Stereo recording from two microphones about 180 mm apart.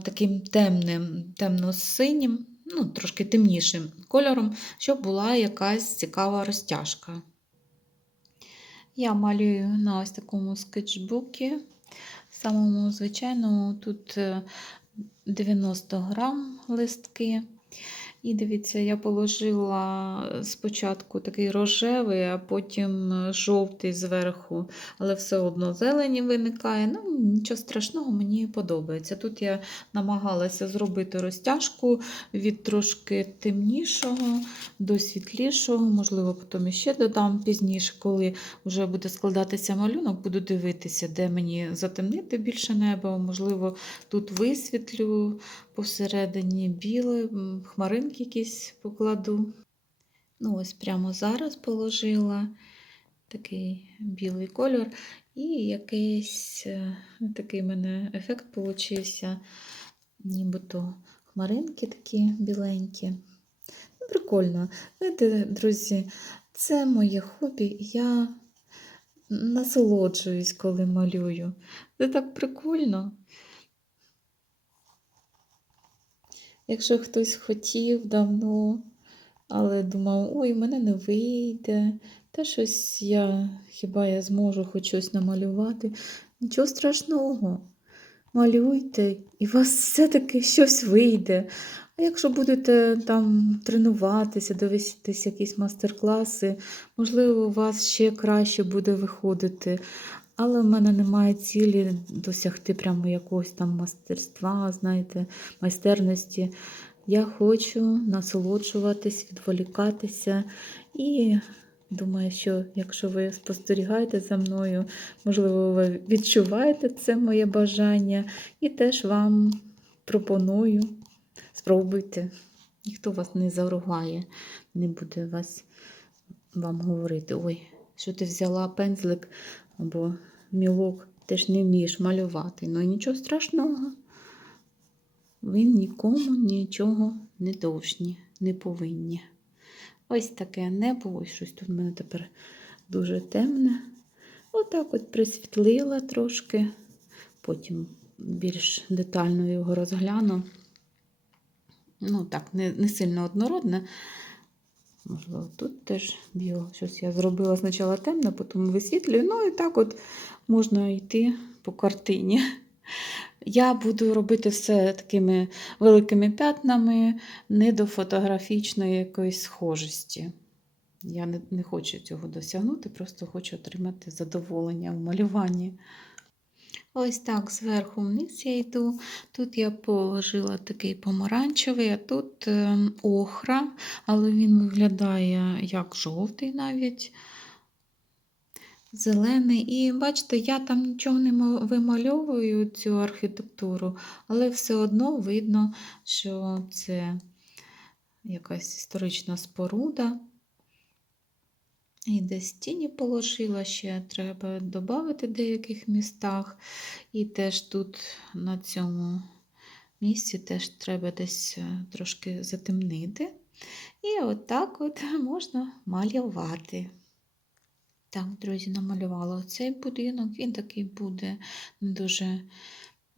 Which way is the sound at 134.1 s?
15° right (ahead or behind).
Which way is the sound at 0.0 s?
5° right (ahead or behind).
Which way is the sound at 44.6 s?
Centre (ahead or behind).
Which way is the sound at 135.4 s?
10° right (ahead or behind).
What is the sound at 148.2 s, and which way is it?
Speech, 10° right (ahead or behind).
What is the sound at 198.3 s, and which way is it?
Speech, centre (ahead or behind).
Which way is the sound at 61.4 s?
20° right (ahead or behind).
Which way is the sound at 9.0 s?
Centre (ahead or behind).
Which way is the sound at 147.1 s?
10° right (ahead or behind).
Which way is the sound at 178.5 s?
Centre (ahead or behind).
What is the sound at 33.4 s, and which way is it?
Speech, 10° left (ahead or behind).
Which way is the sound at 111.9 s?
10° right (ahead or behind).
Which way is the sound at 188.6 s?
Centre (ahead or behind).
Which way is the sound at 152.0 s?
Centre (ahead or behind).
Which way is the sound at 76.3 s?
25° right (ahead or behind).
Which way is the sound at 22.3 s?
5° left (ahead or behind).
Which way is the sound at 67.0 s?
15° right (ahead or behind).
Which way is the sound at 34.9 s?
5° right (ahead or behind).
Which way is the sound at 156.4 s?
10° right (ahead or behind).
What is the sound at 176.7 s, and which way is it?
Speech, centre (ahead or behind).